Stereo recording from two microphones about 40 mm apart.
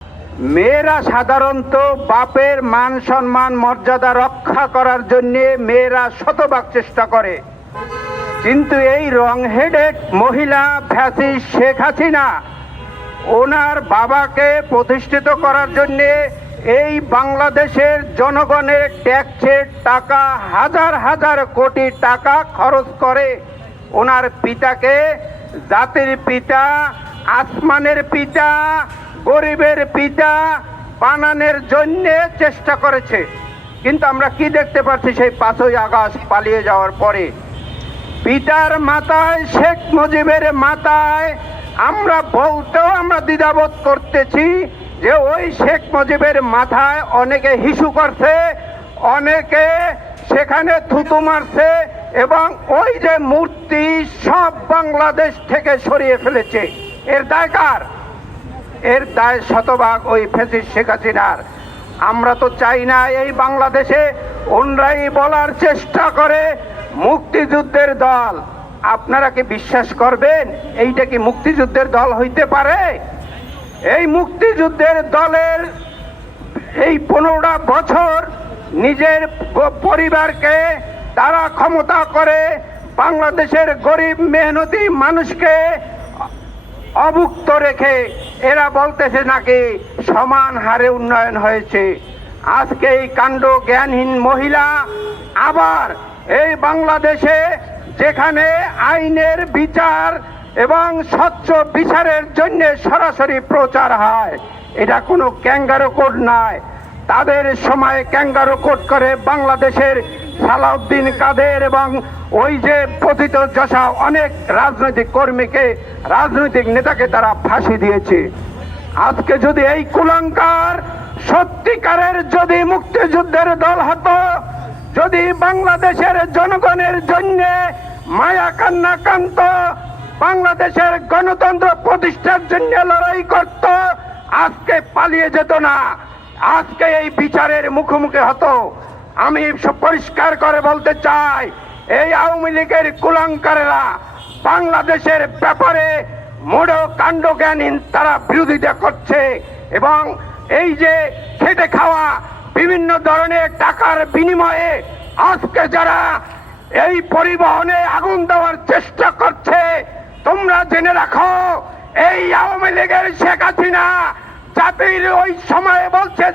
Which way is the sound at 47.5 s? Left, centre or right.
Left.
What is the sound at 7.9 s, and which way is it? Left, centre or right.
Toot, centre.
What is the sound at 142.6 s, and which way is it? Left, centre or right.
A man's voice, left.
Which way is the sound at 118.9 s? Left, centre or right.
Left.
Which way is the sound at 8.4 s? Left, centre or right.
Left.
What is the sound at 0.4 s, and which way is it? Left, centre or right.
A man's voice, centre.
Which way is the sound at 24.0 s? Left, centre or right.
Left.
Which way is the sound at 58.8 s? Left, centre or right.
Left.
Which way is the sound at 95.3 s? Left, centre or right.
Left.